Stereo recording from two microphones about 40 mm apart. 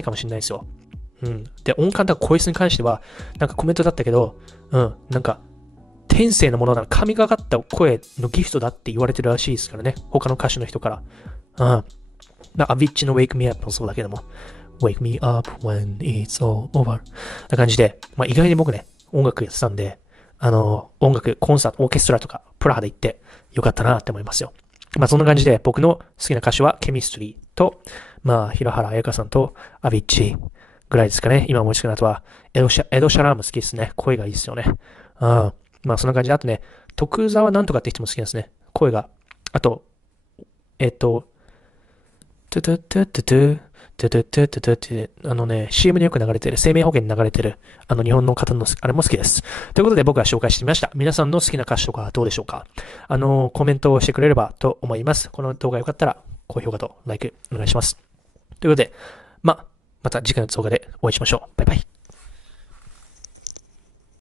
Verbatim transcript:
かもしれないですよ。うん。で、音感とか声質に関しては、なんかコメントだったけど、うん、なんか、天性のものだ、神がかった声のギフトだって言われてるらしいですからね。他の歌手の人から。うん。アビッチの Wake Me Up もそうだけども。Wake Me Up When It's All Over な感じで、まあ意外に僕ね、音楽やってたんで、あの、音楽、コンサート、オーケストラとか、プラハで行ってよかったなって思いますよ。まあそんな感じで、僕の好きな歌手はケミストリーと、まあ、平原綾香さんとアビッチぐらいですかね。今思いつくなとは、エドシャ、エドシャラーム好きですね。声がいいですよね。うん。まあそんな感じで、あとね、徳沢なんとかって人も好きですね。声が。あと、えっと、トゥトゥトゥトゥトゥトゥトゥトゥトゥトゥってあのね、シーエム によく流れてる、生命保険に流れてる、あの日本の方の、あれも好きです。ということで僕が紹介してみました。皆さんの好きな歌手とかどうでしょうか？あの、コメントをしてくれればと思います。この動画よかったら、高評価と like お願いします。ということで、ま、また次回の動画でお会いしましょう。バイバイ。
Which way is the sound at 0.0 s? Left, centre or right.
Centre.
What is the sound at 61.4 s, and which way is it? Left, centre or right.
Speech, left.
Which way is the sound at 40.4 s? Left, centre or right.
Left.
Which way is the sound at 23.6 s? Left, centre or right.
Left.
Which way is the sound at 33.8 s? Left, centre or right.
Left.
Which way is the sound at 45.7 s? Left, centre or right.
Left.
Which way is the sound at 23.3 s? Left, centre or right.
Centre.